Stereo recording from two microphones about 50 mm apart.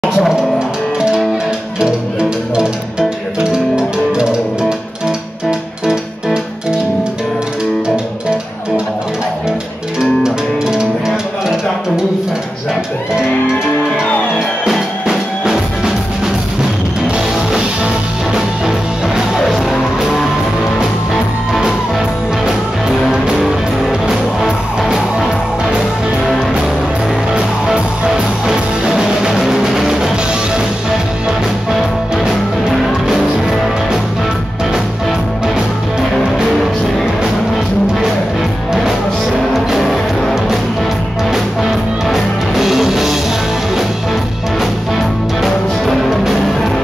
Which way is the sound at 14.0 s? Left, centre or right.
Left.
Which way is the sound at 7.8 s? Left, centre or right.
Centre.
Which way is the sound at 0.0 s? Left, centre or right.
Centre.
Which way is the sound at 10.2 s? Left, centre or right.
Centre.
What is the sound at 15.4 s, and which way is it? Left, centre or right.
Music, centre.